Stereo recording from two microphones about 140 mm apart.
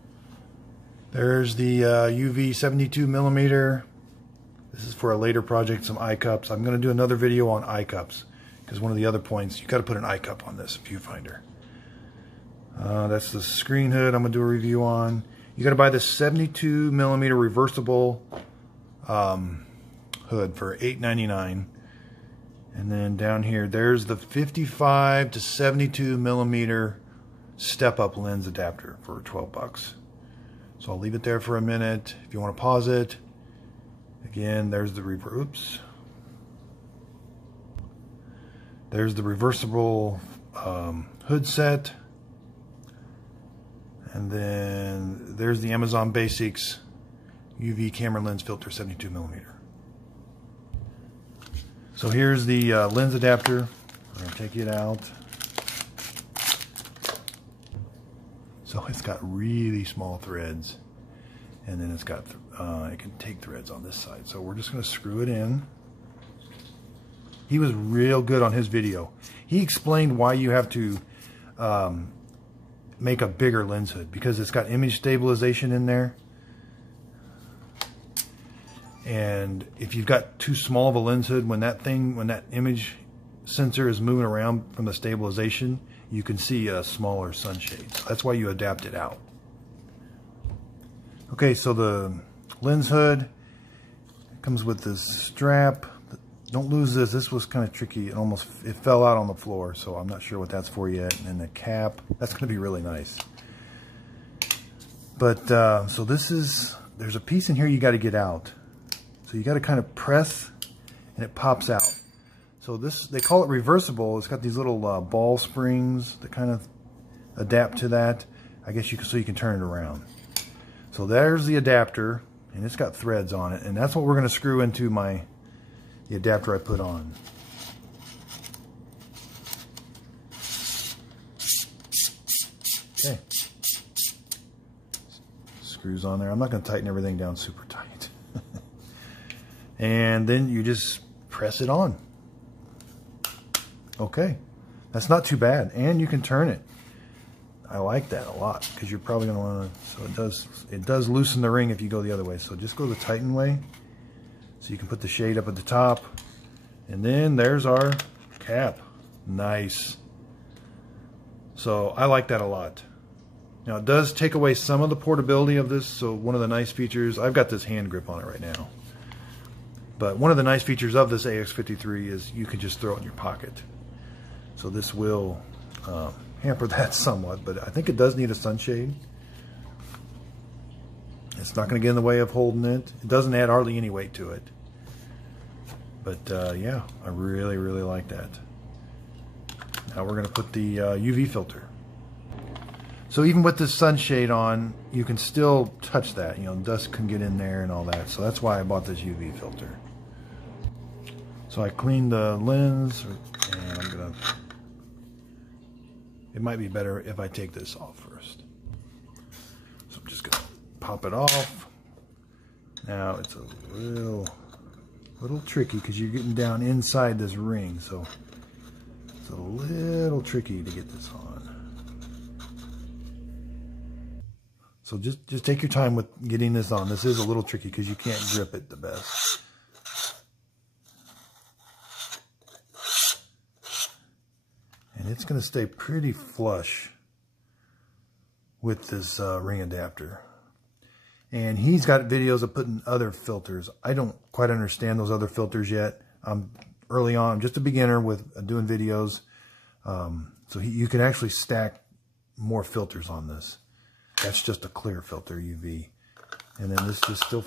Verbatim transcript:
There's the uh, U V seventy-two millimeter. This is for a later project, some eye cups. I'm going to do another video on eye cups because one of the other points, you got to put an eye cup on this viewfinder. Uh, that's the screen hood I'm going to do a review on. You got to buy this seventy-two millimeter reversible um, hood for eight ninety-nine. And then down here, there's the fifty-five to seventy-two millimeter step-up lens adapter for twelve bucks. So I'll leave it there for a minute. If you want to pause it, again, there's the rever oops. There's the reversible um, hood set. And then there's the Amazon Basics U V camera lens filter seventy-two millimeter. So here's the uh, lens adapter. We're going to take it out. So it's got really small threads, and then it's got, uh, it can take threads on this side. So we're just going to screw it in. He was real good on his video. He explained why you have to um, make a bigger lens hood, because it's got image stabilization in there. And if you've got too small of a lens hood, when that thing, when that image sensor is moving around from the stabilization, you can see a smaller sunshade. So that's why you adapt it out. Okay, so the lens hood comes with this strap. Don't lose this. This was kind of tricky. It almost it fell out on the floor, so I'm not sure what that's for yet. And then the cap, that's going to be really nice. But uh, so this is, there's a piece in here you got to get out. So you got to kind of press, and it pops out. So this, they call it reversible. It's got these little uh, ball springs that kind of adapt to that. I guess you can, so you can turn it around. So there's the adapter, and it's got threads on it, and that's what we're going to screw into my the adapter I put on. Okay. Screws on there. I'm not going to tighten everything down super tight. And then you just press it on. Okay, that's not too bad, and you can turn it. I like that a lot because you're probably going to want to. So it does it does loosen the ring if you go the other way. So just go the tighten way. So you can put the shade up at the top, and then there's our cap. Nice. So I like that a lot. Now it does take away some of the portability of this. So one of the nice features, I've got this hand grip on it right now. But one of the nice features of this A X fifty-three is you can just throw it in your pocket. So this will uh, hamper that somewhat, but I think it does need a sunshade. It's not going to get in the way of holding it. It doesn't add hardly any weight to it. But uh, yeah, I really, really like that. Now we're going to put the uh, U V filter. So even with this sunshade on, you can still touch that. You know, dust can get in there and all that. So that's why I bought this U V filter. So I cleaned the lens, and I'm gonna, it might be better if I take this off first. So I'm just gonna pop it off. Now it's a little, little tricky because you're getting down inside this ring. So it's a little tricky to get this on. So just, just take your time with getting this on. This is a little tricky because you can't grip it the best. And it's going to stay pretty flush with this uh, ring adapter. And he's got videos of putting other filters. I don't quite understand those other filters yet. I'm early on. I'm just a beginner with uh, doing videos. Um, so he, you can actually stack more filters on this. That's just a clear filter, U V. And then this just still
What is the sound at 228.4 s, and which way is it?
Speech, 25° left (ahead or behind).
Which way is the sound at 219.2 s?
20° left (ahead or behind).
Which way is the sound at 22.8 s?
10° left (ahead or behind).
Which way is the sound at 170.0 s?
15° left (ahead or behind).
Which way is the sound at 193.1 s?
10° left (ahead or behind).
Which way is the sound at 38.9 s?
10° left (ahead or behind).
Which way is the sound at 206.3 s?
5° right (ahead or behind).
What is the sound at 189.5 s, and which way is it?
Speech, 10° left (ahead or behind).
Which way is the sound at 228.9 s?
5° left (ahead or behind).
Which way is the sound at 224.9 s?
20° left (ahead or behind).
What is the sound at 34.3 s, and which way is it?
Speech, 15° left (ahead or behind).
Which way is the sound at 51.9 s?
10° left (ahead or behind).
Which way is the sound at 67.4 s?
10° left (ahead or behind).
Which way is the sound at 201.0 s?
5° left (ahead or behind).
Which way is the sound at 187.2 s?
10° left (ahead or behind).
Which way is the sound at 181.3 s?
15° left (ahead or behind).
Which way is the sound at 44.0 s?
15° left (ahead or behind).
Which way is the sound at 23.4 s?
10° left (ahead or behind).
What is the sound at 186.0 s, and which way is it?
Speech, 10° left (ahead or behind).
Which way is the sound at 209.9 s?
15° left (ahead or behind).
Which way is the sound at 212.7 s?
15° left (ahead or behind).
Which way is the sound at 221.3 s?
10° left (ahead or behind).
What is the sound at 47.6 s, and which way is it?
Speech, centre (ahead or behind).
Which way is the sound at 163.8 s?
10° left (ahead or behind).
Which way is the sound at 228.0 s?
5° left (ahead or behind).